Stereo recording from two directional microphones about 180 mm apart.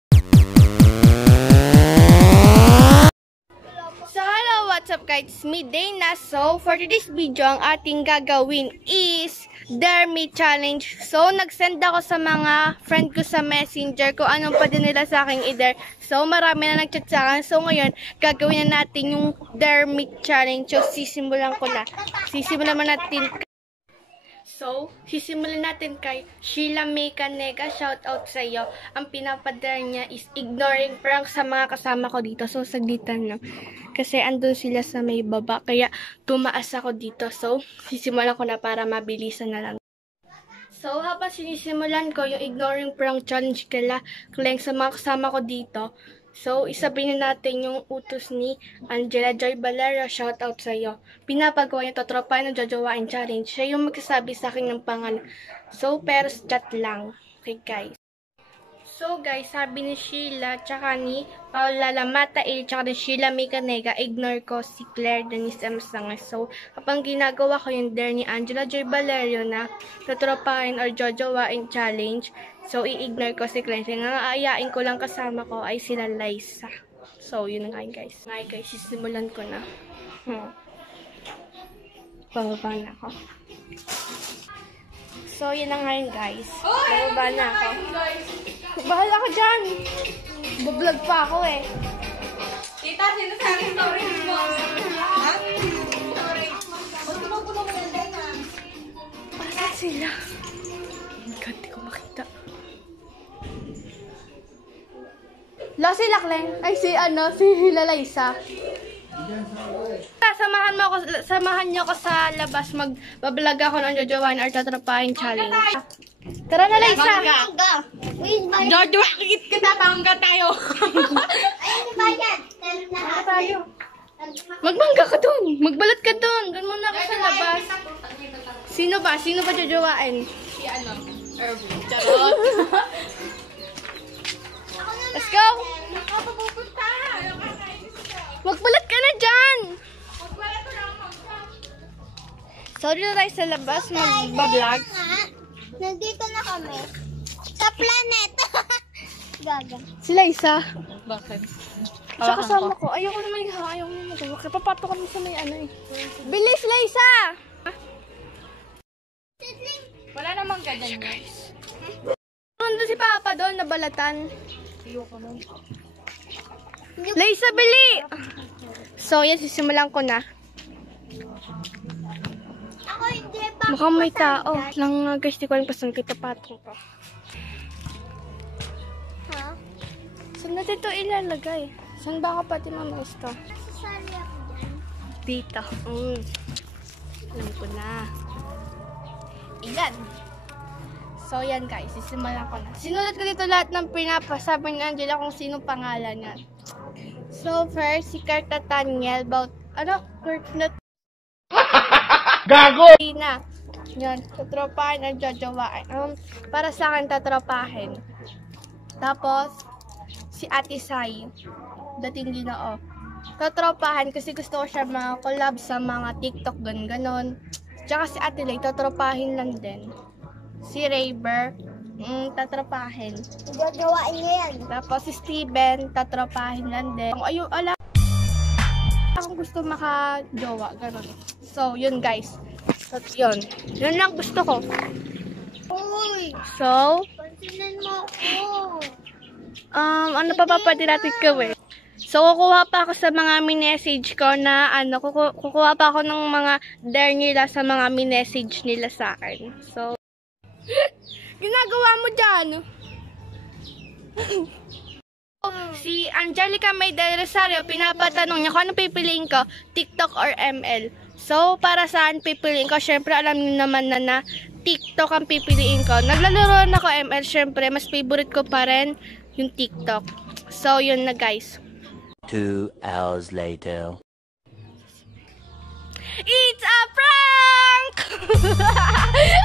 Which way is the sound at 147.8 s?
35° left (ahead or behind).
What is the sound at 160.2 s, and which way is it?
Music, 10° right (ahead or behind).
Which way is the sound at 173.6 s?
5° left (ahead or behind).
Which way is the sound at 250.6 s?
5° right (ahead or behind).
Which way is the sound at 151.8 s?
5° left (ahead or behind).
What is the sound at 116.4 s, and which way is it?
A child's voice, 5° left (ahead or behind).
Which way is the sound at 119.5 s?
20° left (ahead or behind).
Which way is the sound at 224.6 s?
5° left (ahead or behind).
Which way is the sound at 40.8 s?
5° left (ahead or behind).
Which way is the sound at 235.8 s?
45° left (ahead or behind).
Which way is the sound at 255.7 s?
10° left (ahead or behind).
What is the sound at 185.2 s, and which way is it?
A child's voice, 10° left (ahead or behind).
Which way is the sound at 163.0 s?
10° left (ahead or behind).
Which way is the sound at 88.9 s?
15° left (ahead or behind).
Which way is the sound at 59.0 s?
10° left (ahead or behind).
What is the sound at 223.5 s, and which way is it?
Speech, 20° left (ahead or behind).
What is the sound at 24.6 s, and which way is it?
A woman's voice, 5° left (ahead or behind).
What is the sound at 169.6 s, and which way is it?
A child's voice, 15° left (ahead or behind).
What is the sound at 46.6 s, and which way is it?
Speech, 5° left (ahead or behind).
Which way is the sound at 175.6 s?
20° left (ahead or behind).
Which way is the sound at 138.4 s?
20° left (ahead or behind).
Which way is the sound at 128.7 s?
5° left (ahead or behind).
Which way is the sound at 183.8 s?
60° right (ahead or behind).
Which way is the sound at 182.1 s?
25° left (ahead or behind).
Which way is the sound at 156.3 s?
20° left (ahead or behind).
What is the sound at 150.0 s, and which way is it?
A woman's voice, 20° left (ahead or behind).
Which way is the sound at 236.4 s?
10° left (ahead or behind).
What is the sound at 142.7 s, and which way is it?
A woman's voice, 5° left (ahead or behind).